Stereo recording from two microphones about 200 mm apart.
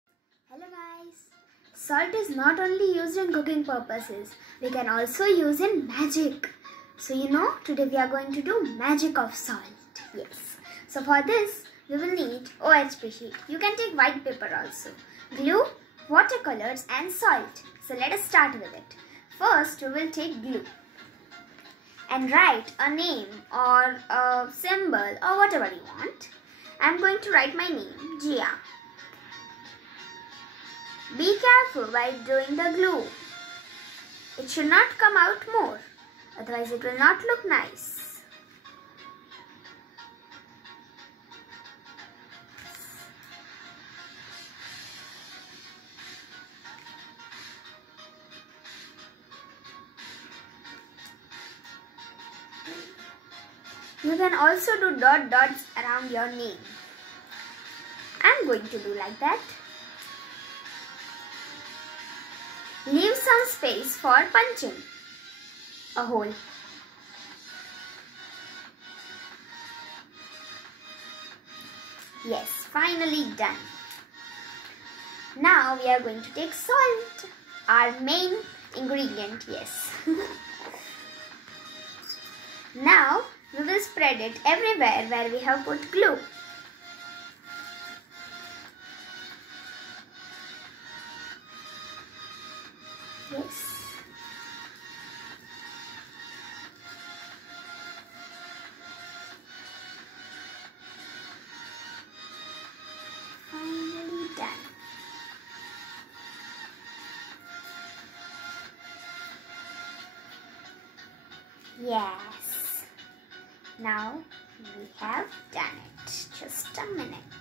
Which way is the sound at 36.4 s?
15° left (ahead or behind).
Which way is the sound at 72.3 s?
20° left (ahead or behind).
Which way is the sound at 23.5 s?
25° left (ahead or behind).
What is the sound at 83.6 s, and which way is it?
A woman's voice, 25° left (ahead or behind).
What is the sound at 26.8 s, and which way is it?
A woman's voice, 15° left (ahead or behind).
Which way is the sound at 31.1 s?
15° left (ahead or behind).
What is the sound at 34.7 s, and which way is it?
A child's voice, 5° right (ahead or behind).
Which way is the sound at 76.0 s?
20° left (ahead or behind).